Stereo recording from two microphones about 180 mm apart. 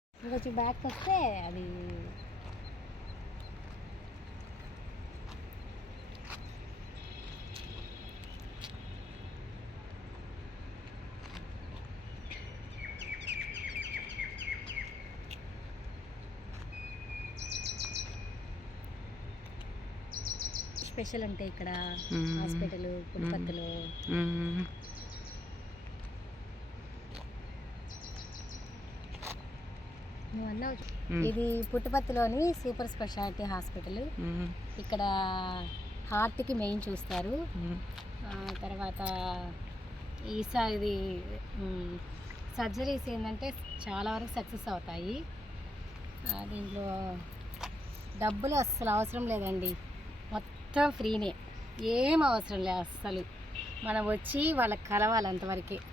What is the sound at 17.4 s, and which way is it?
Chirp, 70° right (ahead or behind).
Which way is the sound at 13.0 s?
75° right (ahead or behind).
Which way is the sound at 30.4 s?
55° left (ahead or behind).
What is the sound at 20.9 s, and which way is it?
Speech, 45° left (ahead or behind).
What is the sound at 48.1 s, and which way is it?
A woman's voice, 15° right (ahead or behind).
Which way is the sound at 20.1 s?
50° right (ahead or behind).